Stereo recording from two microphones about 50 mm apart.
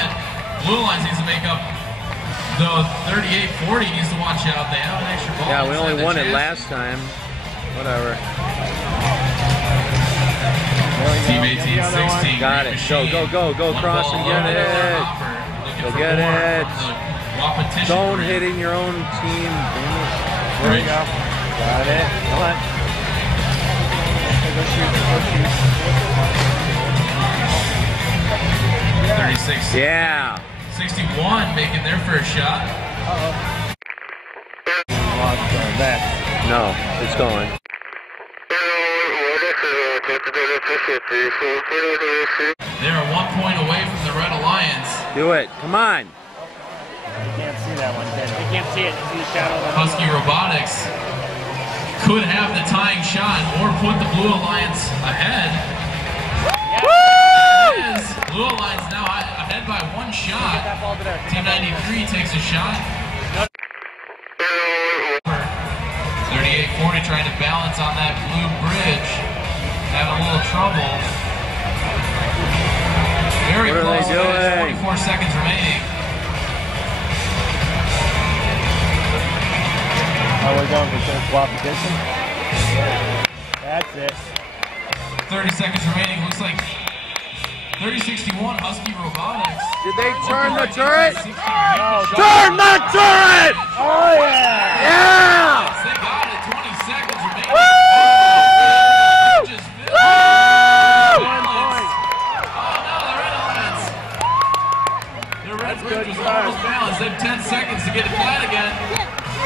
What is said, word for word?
Blue line needs to make up the thirty-eight forty. Needs to watch out. They have an extra ball. Yeah, we only won it last time. Whatever. Team eighteen sixteen. Got it. Go, go, go, go across and get it. Go get it. Don't hitting your own team. There you go. Got it. Come on. Go shoot. Go shoot. thirty-six. Yeah. sixty-one making their first shot. Uh-oh. No, it's going. They are one point away from the Red Alliance. Do it. Come on. You can't see that one, can you? You can't see it. You see the shadow of the Husky Robotics could have the tying shot or put the Blue Alliance ahead. Yeah. Woo! Blue Alliance now ahead by one shot. Team ninety-three takes a shot. thirty-eight forty trying to balance on that blue bridge. Having a little trouble. Very what close. twenty-four seconds remaining. Oh, we're going for competition. That's it. thirty seconds remaining. Looks like thirty sixty-one Husky Robotics. Did they turn the turret? No, turn the turret! Oh yeah! Yeah! They got it. twenty seconds remaining. Woo! Woo! Oh no, the Red Alliance. The Red Bridge was almost balanced. They have ten seconds to get it flat again.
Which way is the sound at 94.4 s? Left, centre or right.
Right.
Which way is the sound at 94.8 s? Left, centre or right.
Centre.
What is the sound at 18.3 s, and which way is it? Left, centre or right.
Music, centre.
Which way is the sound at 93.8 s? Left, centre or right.
Right.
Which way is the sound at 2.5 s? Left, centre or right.
Centre.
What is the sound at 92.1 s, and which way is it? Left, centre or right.
A man's voice, centre.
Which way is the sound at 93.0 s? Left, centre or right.
Centre.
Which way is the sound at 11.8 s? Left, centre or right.
Right.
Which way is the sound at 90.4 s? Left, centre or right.
Centre.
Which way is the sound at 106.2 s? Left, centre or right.
Right.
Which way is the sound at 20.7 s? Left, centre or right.
Centre.